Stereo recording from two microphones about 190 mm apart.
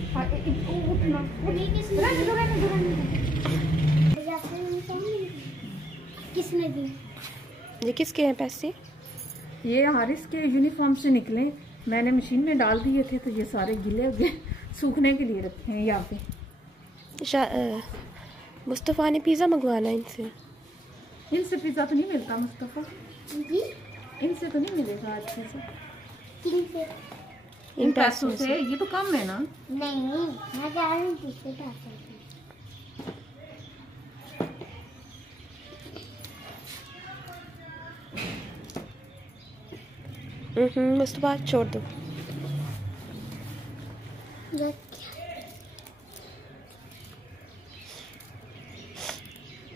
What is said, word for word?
उठना किसने दी? ये किसके हैं पैसे? ये हारिस के यूनिफॉर्म से निकले, मैंने मशीन में डाल दिए थे तो ये सारे गिले हो गए, सूखने के लिए रखे हैं यहाँ पे। मुस्तफ़ा ने पिज़्ज़ा मंगवाना इनसे। इनसे पिज़्ज़ा तो नहीं मिलता मुस्तफ़ा जी, इनसे तो नहीं मिलेगा आज पिज़्ज़ा। इन पैसों से ये तो कम है ना? नहीं, मैं जा रही हूँ दूसरे पैसे। हम्म मुस्तफ़ा छोड़ दो।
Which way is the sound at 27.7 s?
5° left (ahead or behind).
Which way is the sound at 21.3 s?
60° left (ahead or behind).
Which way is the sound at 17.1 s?
Centre (ahead or behind).